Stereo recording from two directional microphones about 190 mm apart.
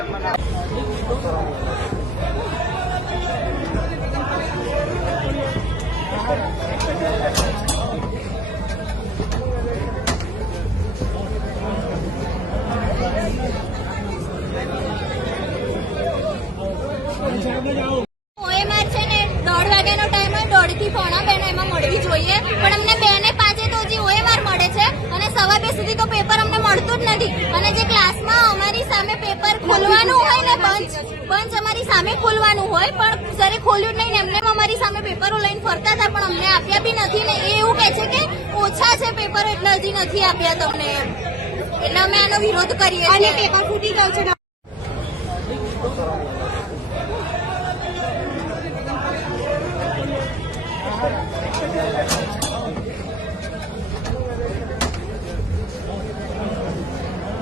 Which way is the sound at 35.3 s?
Centre (ahead or behind).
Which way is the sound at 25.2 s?
Centre (ahead or behind).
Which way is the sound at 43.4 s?
40° right (ahead or behind).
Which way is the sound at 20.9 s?
20° right (ahead or behind).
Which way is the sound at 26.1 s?
Centre (ahead or behind).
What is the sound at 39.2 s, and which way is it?
Speech, centre (ahead or behind).